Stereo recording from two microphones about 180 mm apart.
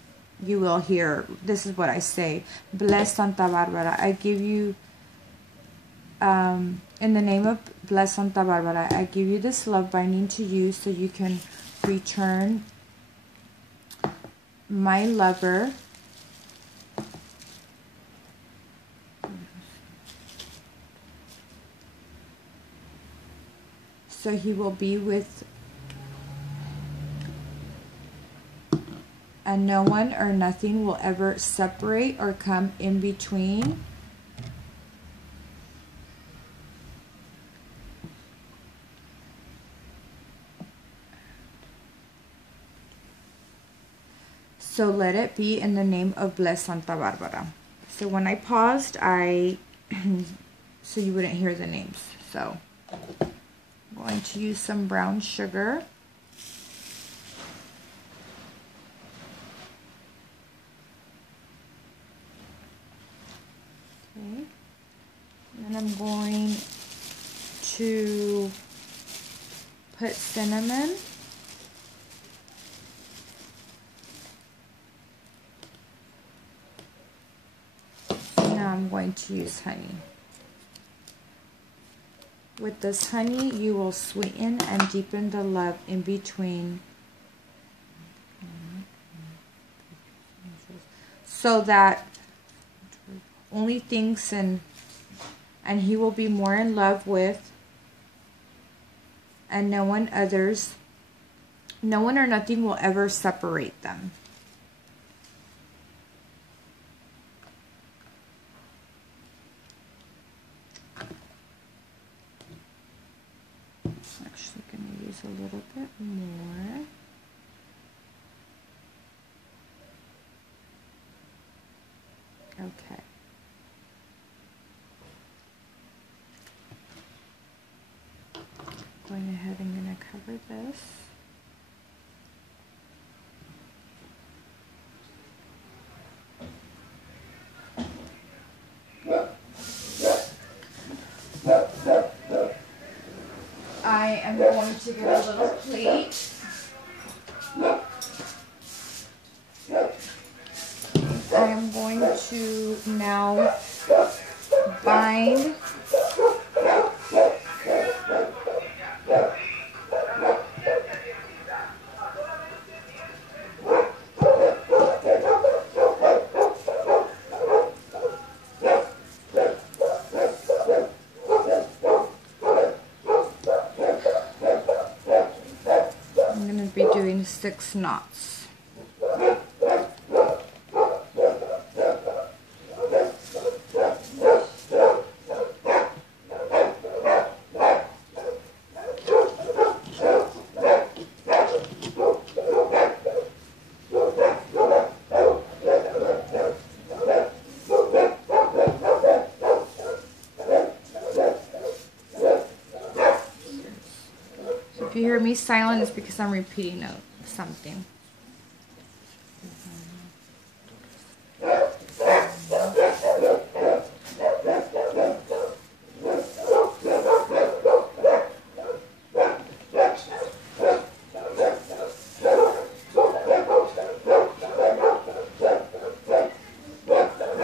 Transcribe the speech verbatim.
you will hear, this is what I say. Bless Santa Barbara. I give you, um, in the name of Bless Santa Barbara, I give you this love binding to you so you can return my lover so he will be with and no one or nothing will ever separate or come in between. So let it be in the name of Bless Santa Barbara. So when I paused, I, so you wouldn't hear the names. So I'm going to use some brown sugar. Okay. And I'm going to put cinnamon. I'm going to use honey. With this honey, you will sweeten and deepen the love in between. So that only things and and he will be more in love with and no one others, no one or nothing will ever separate them. Actually going to use a little bit more. Okay. Going ahead and going to cover this. I am going to get a little plate. I am going to now bind six knots. So if you hear me silent, it's because I'm repeating notes. Something.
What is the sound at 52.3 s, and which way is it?
Speech, 5° right (ahead or behind).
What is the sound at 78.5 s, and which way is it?
Speech, 15° right (ahead or behind).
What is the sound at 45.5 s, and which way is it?
A woman's voice, 15° right (ahead or behind).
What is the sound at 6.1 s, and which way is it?
Speech, 20° right (ahead or behind).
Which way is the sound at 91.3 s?
15° right (ahead or behind).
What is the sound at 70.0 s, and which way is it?
Speech, 5° left (ahead or behind).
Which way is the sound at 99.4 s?
20° right (ahead or behind).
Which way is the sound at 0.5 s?
20° right (ahead or behind).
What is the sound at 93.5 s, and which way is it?
A woman's voice, 20° right (ahead or behind).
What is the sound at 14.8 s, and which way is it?
Speech, 20° right (ahead or behind).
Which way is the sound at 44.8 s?
20° right (ahead or behind).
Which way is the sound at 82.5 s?
20° right (ahead or behind).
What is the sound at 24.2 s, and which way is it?
A woman's voice, 25° right (ahead or behind).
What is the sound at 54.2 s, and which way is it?
Speech, 5° right (ahead or behind).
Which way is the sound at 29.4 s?
25° right (ahead or behind).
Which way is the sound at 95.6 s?
20° right (ahead or behind).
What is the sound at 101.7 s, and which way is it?
A woman's voice, 20° right (ahead or behind).